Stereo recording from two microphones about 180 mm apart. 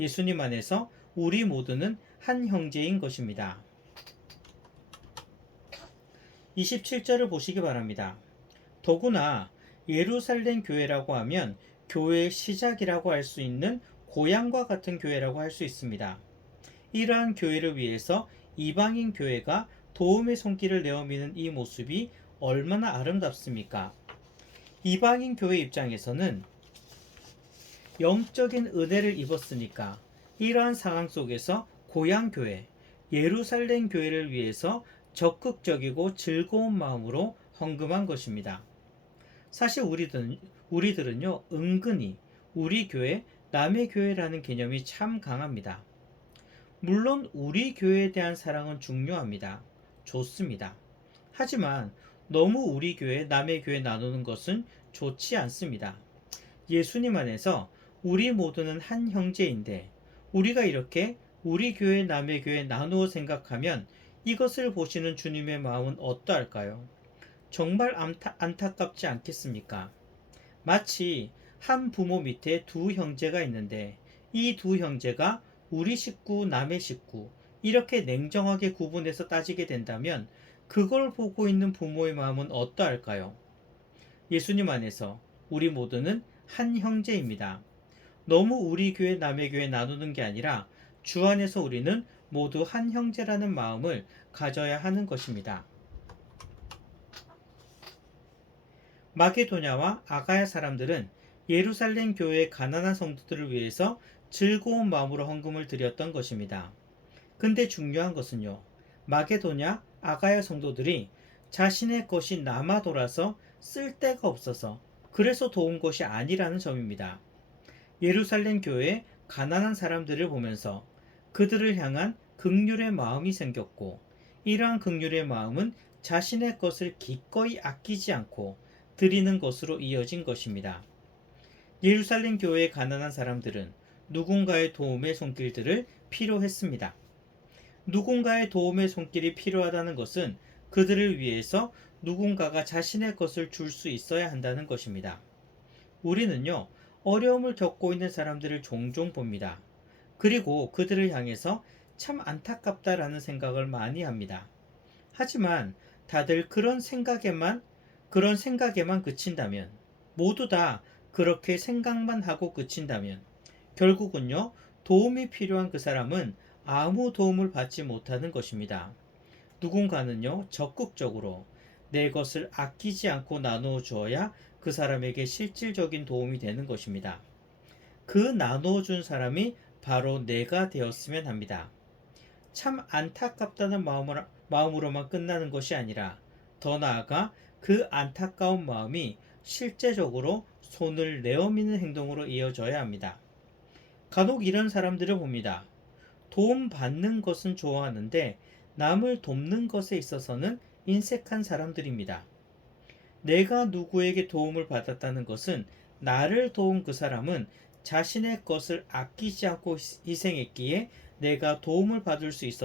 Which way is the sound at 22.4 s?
50° left (ahead or behind).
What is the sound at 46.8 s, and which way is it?
Speech, 55° left (ahead or behind).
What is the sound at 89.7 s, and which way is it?
Speech, 55° left (ahead or behind).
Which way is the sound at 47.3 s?
55° left (ahead or behind).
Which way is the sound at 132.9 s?
45° left (ahead or behind).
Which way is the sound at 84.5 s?
75° left (ahead or behind).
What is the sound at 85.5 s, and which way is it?
Speech, 50° left (ahead or behind).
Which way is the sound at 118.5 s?
55° left (ahead or behind).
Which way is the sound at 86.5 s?
65° left (ahead or behind).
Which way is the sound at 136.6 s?
65° left (ahead or behind).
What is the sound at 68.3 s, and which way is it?
Speech, 65° left (ahead or behind).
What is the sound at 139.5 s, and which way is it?
Speech, 70° left (ahead or behind).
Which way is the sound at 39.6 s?
55° left (ahead or behind).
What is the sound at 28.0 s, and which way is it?
Speech, 55° left (ahead or behind).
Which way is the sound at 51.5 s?
65° left (ahead or behind).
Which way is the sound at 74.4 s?
55° left (ahead or behind).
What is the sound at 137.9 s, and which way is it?
Speech, 50° left (ahead or behind).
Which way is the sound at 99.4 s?
55° left (ahead or behind).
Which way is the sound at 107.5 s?
55° left (ahead or behind).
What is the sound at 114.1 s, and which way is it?
Speech, 50° left (ahead or behind).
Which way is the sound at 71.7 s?
55° left (ahead or behind).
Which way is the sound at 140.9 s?
50° left (ahead or behind).